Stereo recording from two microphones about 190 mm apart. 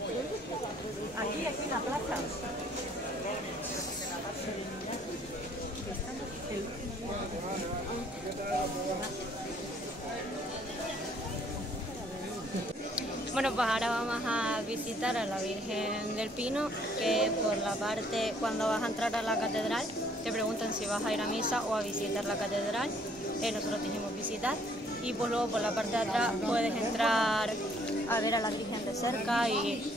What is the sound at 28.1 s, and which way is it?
Speech, 20° left (ahead or behind).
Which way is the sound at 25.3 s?
5° right (ahead or behind).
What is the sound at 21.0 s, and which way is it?
Speech, centre (ahead or behind).